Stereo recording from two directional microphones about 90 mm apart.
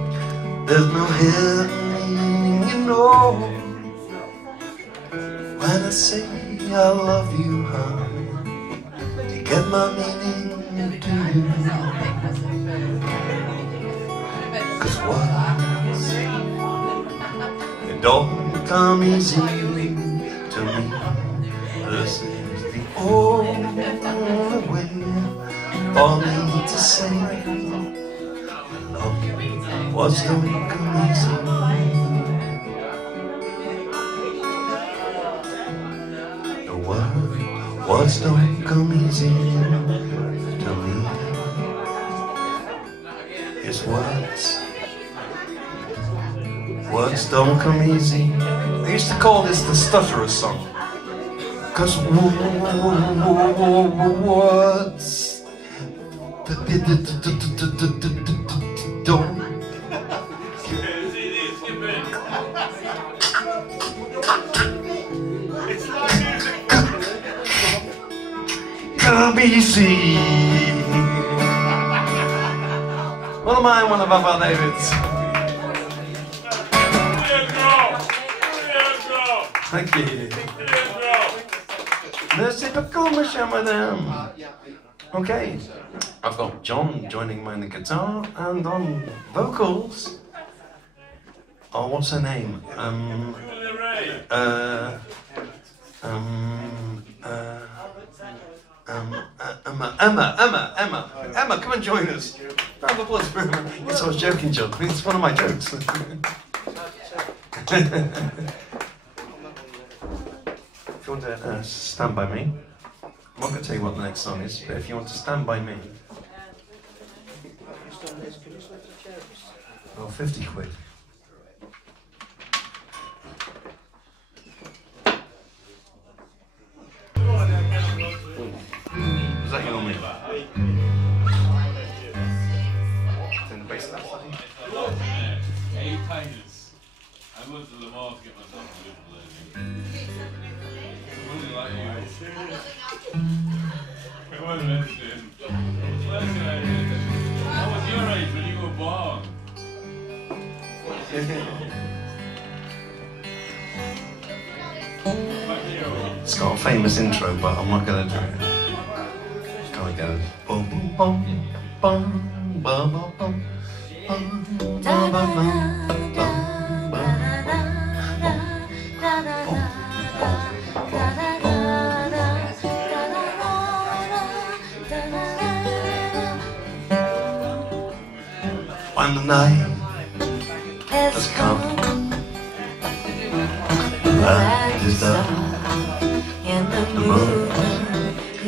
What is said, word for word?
There's no hidden, you know, when I say I love you, honey. You get my meaning, do you? Cause once it don't come easy to me. This is the only way for me to say love was don't come easy. The word was don't come easy to me. It's words. Words don't come easy. I used to call this the stutterer's song. Cause words don't. Come easy. One of mine, one of Papa David's. Thank you. Merci beaucoup, monsieur, madame. Okay, I've got John joining me on the guitar and on vocals. Oh, what's her name? Um, uh, um, uh, um, uh, Emma, Emma, Emma, Emma, Emma, come and join us. Round of applause for Emma. Yes, I was joking, John. It's one of my jokes. If you want to uh, stand by me, I'm not going to tell you what the next song is, but if you want to stand by me. Oh, fifty quid. Is that you or me? It's in the bass that side. Eight times. I went to the mall to get myself a little really like you. I wasn't listening. I was your age when you were born. It's got a famous intro, but I'm not going to do it. It goes boom boom boom boom boom boom boom when the night has come and is dark and the moon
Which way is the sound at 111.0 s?
10° left (ahead or behind).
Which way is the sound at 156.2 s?
15° left (ahead or behind).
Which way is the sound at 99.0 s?
10° left (ahead or behind).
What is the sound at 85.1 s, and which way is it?
A man's voice, 10° left (ahead or behind).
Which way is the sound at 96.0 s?
10° left (ahead or behind).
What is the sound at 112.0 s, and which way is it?
Speech, 5° left (ahead or behind).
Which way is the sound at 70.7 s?
10° left (ahead or behind).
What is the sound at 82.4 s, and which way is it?
A man's voice, 10° left (ahead or behind).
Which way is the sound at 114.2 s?
15° left (ahead or behind).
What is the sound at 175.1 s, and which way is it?
Music, 15° left (ahead or behind).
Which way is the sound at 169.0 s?
10° left (ahead or behind).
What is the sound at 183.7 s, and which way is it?
Music, 15° left (ahead or behind).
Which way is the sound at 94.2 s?
10° left (ahead or behind).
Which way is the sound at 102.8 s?
10° left (ahead or behind).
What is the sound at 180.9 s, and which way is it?
Music, 20° left (ahead or behind).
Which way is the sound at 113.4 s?
10° left (ahead or behind).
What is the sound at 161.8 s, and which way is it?
Music, 15° left (ahead or behind).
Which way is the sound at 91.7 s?
10° left (ahead or behind).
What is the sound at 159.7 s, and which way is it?
Speech, 15° left (ahead or behind).